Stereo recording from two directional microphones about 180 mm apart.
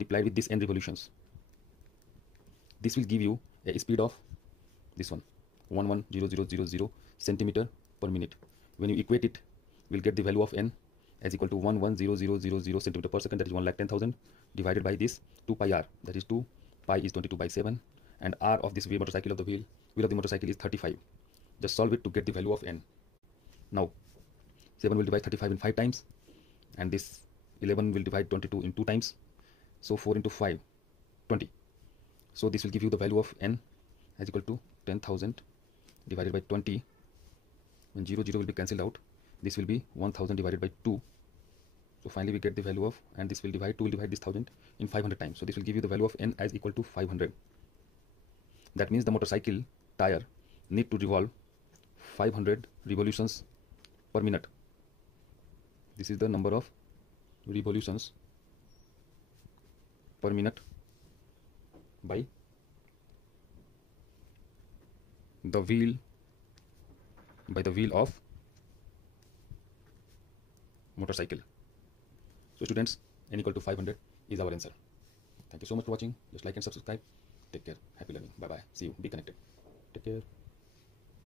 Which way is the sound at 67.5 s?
60° left (ahead or behind).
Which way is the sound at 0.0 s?
45° left (ahead or behind).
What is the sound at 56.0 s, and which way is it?
Speech, 45° left (ahead or behind).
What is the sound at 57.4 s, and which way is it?
Speech, 35° left (ahead or behind).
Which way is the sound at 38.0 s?
50° left (ahead or behind).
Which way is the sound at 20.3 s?
45° left (ahead or behind).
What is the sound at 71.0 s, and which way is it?
Speech, 45° left (ahead or behind).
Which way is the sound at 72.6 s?
40° left (ahead or behind).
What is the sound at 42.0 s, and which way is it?
Speech, 45° left (ahead or behind).